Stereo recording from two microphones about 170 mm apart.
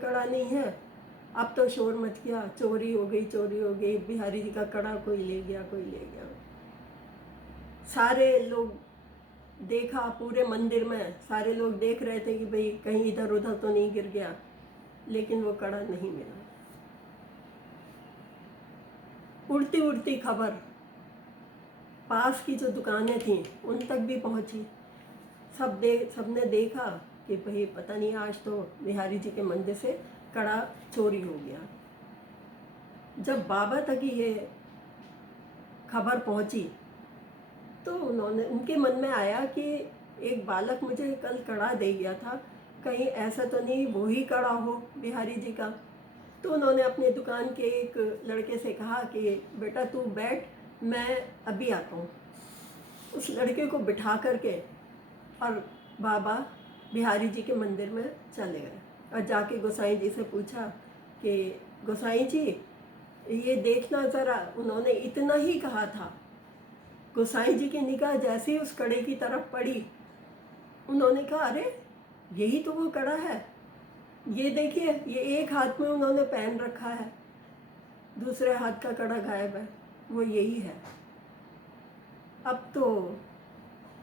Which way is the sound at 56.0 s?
10° left (ahead or behind).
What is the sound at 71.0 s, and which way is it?
A woman's voice, 10° left (ahead or behind).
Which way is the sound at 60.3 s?
15° left (ahead or behind).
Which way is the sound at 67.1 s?
10° left (ahead or behind).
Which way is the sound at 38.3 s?
10° left (ahead or behind).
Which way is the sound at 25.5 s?
10° left (ahead or behind).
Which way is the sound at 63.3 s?
10° left (ahead or behind).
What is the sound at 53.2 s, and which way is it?
A woman's voice, 15° left (ahead or behind).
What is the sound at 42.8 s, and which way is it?
A woman's voice, 10° left (ahead or behind).